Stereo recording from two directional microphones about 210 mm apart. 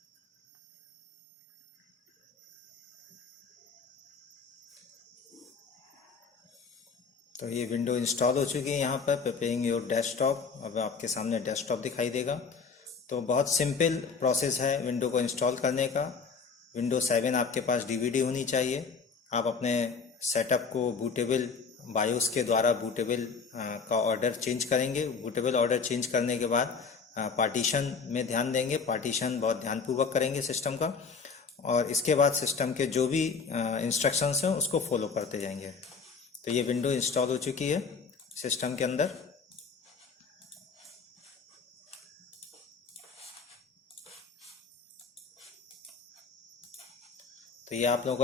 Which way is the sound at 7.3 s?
30° left (ahead or behind).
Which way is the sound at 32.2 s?
30° left (ahead or behind).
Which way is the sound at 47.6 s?
35° left (ahead or behind).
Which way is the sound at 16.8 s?
35° left (ahead or behind).